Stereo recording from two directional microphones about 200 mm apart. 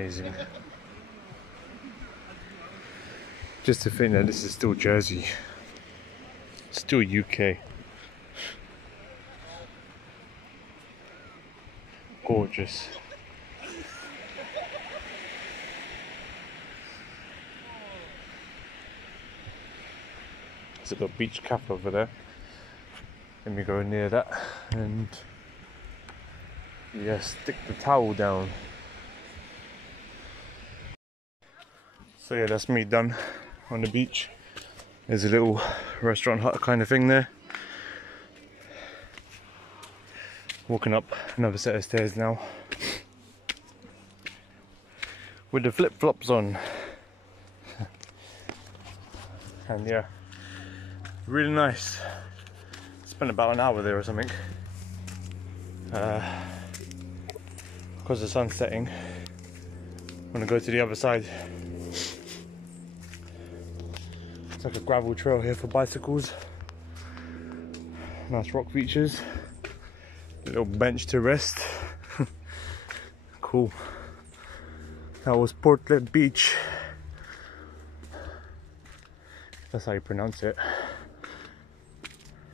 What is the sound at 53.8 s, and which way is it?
Speech, 5° left (ahead or behind).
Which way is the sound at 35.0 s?
20° right (ahead or behind).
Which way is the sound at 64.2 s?
25° left (ahead or behind).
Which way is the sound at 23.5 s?
5° right (ahead or behind).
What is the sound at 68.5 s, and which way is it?
Speech, 15° left (ahead or behind).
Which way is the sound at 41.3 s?
5° right (ahead or behind).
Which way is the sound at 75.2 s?
20° left (ahead or behind).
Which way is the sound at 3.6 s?
20° left (ahead or behind).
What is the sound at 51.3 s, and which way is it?
Speech, centre (ahead or behind).